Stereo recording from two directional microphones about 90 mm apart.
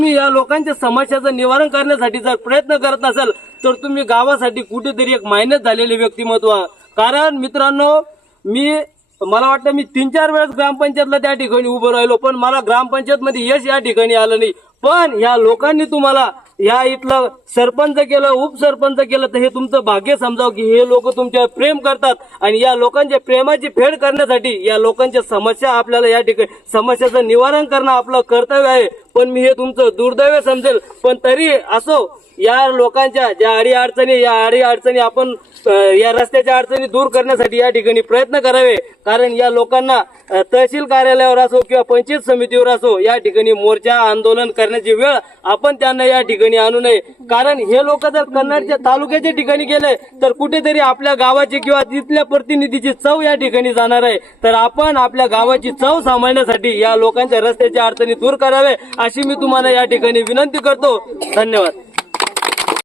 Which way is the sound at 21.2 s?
Centre (ahead or behind).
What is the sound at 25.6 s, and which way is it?
Speech, 20° left (ahead or behind).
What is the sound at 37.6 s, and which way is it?
Speech, 20° left (ahead or behind).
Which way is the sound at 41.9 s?
5° left (ahead or behind).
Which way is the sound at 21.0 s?
10° left (ahead or behind).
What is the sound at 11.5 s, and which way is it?
Speech, centre (ahead or behind).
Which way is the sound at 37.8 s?
5° left (ahead or behind).